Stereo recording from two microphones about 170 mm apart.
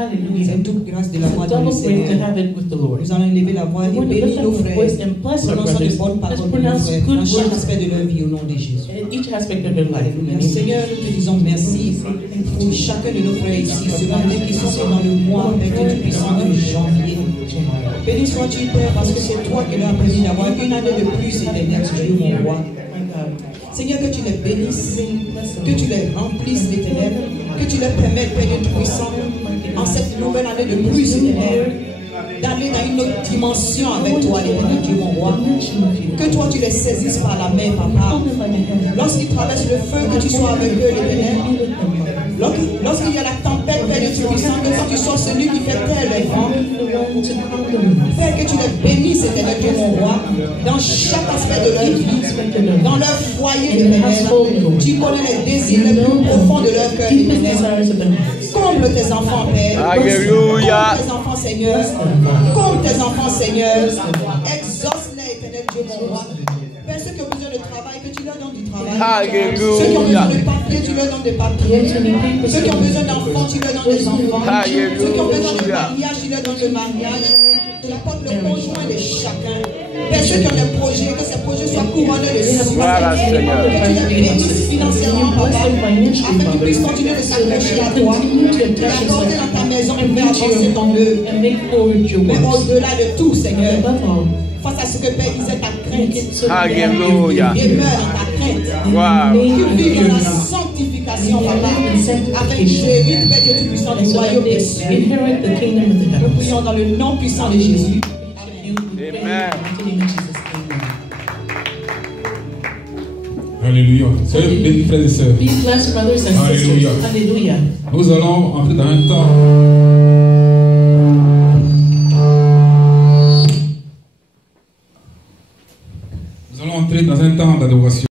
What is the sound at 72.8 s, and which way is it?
Speech, 30° left (ahead or behind).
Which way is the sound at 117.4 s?
30° left (ahead or behind).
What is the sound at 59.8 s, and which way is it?
Speech, 5° left (ahead or behind).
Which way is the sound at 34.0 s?
30° left (ahead or behind).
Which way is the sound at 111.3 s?
55° right (ahead or behind).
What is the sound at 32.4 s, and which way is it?
A woman's voice, 30° left (ahead or behind).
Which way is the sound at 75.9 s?
30° left (ahead or behind).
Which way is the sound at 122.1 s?
30° left (ahead or behind).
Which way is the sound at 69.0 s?
5° left (ahead or behind).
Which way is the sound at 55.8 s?
30° left (ahead or behind).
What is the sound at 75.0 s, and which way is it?
Speech, 30° left (ahead or behind).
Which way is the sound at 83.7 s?
30° left (ahead or behind).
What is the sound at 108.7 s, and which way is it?
Speech, 5° left (ahead or behind).